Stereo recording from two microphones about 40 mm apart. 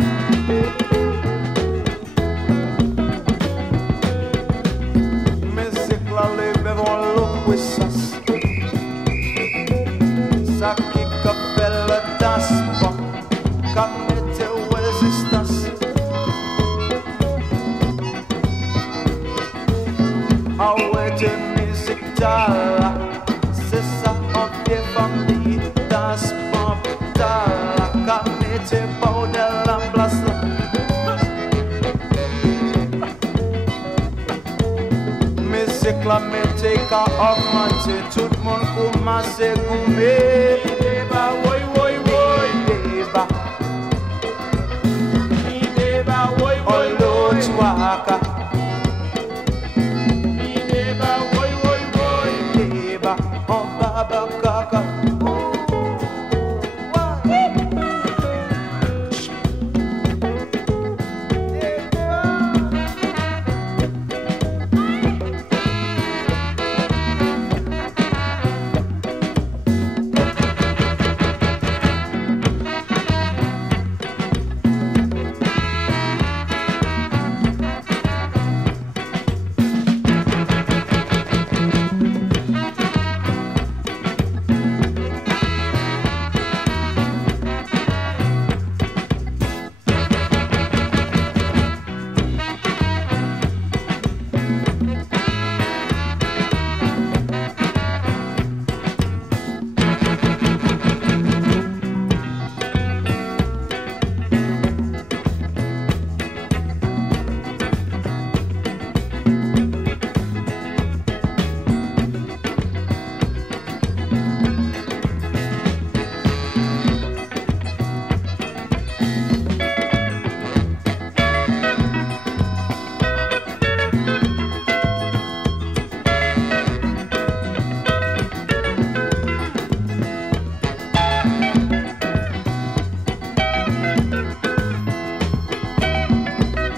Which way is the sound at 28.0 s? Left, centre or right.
Centre.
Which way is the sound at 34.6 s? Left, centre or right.
Left.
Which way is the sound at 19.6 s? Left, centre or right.
Left.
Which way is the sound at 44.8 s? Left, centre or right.
Centre.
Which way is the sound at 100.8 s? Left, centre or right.
Left.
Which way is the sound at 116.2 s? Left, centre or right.
Centre.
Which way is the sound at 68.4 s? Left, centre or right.
Centre.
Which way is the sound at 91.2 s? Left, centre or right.
Centre.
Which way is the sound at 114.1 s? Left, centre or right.
Left.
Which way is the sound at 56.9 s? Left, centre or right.
Centre.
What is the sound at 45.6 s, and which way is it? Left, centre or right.
Music, left.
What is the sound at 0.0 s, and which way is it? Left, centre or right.
Music, left.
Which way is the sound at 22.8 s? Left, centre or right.
Left.